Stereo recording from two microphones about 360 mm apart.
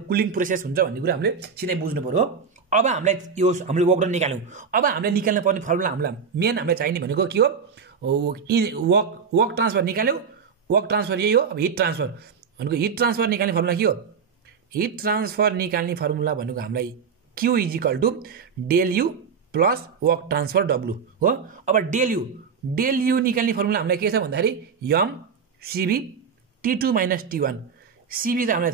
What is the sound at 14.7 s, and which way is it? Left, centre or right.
Speech, right.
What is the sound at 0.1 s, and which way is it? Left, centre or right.
A man's voice, right.